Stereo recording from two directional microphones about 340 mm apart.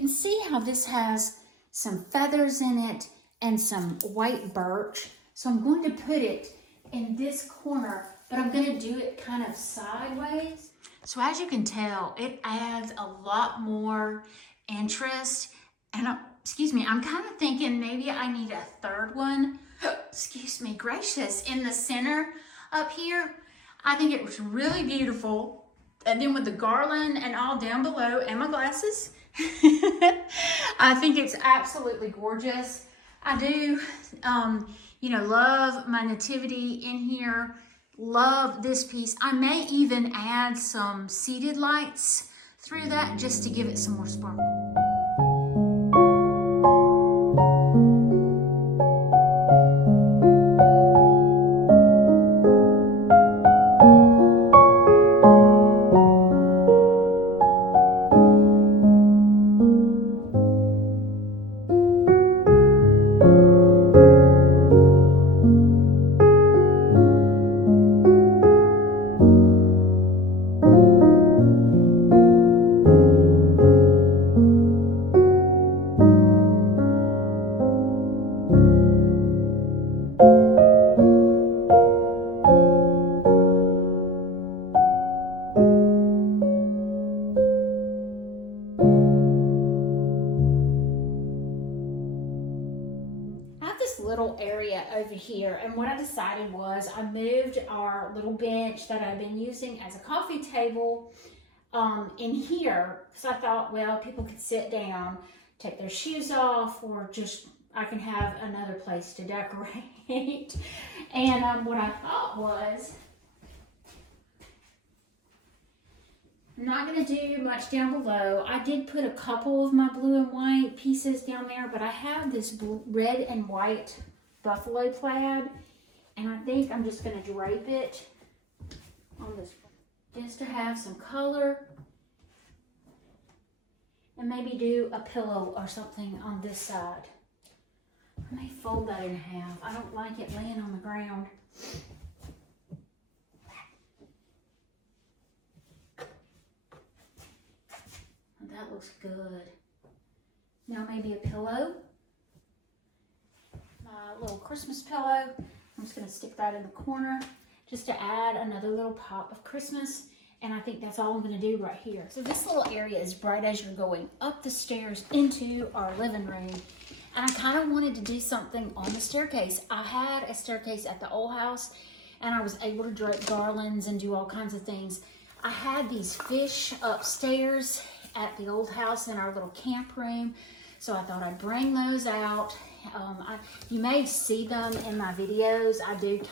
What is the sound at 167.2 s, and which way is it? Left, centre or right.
A woman's voice, centre.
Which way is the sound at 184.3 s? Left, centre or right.
Centre.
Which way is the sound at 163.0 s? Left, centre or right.
Centre.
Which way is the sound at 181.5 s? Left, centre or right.
Centre.